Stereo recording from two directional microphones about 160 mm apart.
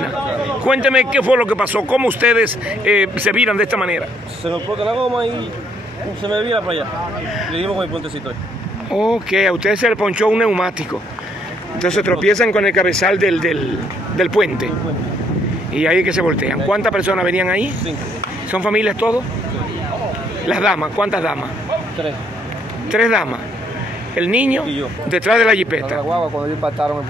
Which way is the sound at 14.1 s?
Centre (ahead or behind).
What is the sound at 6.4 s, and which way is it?
Speech, 35° right (ahead or behind).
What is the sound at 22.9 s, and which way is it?
A man's voice, 5° right (ahead or behind).